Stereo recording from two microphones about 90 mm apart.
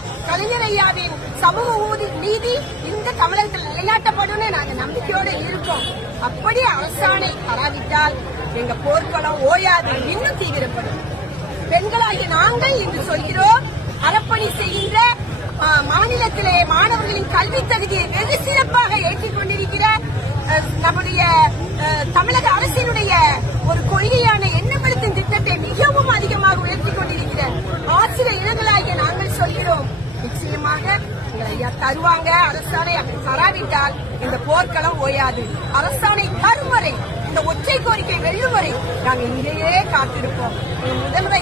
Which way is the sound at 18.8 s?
50° right (ahead or behind).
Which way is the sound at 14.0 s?
60° right (ahead or behind).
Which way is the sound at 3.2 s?
50° right (ahead or behind).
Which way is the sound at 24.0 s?
55° right (ahead or behind).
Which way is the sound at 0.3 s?
55° right (ahead or behind).